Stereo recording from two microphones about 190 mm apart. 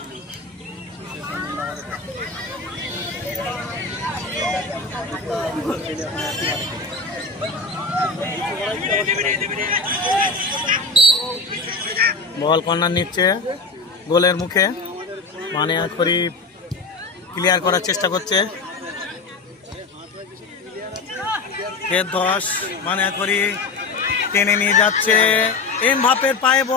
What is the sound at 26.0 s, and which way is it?
Speech, 10° left (ahead or behind).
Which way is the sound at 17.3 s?
20° left (ahead or behind).